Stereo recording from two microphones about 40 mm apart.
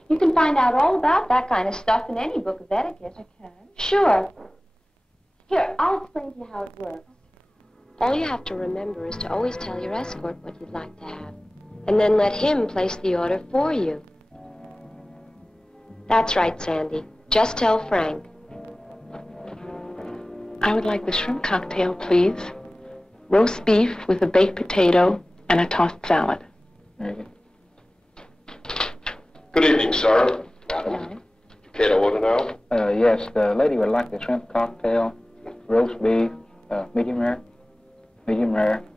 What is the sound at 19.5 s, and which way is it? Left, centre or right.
Speech, centre.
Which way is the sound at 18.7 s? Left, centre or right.
Centre.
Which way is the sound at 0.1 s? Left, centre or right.
Centre.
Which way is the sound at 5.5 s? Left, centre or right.
Centre.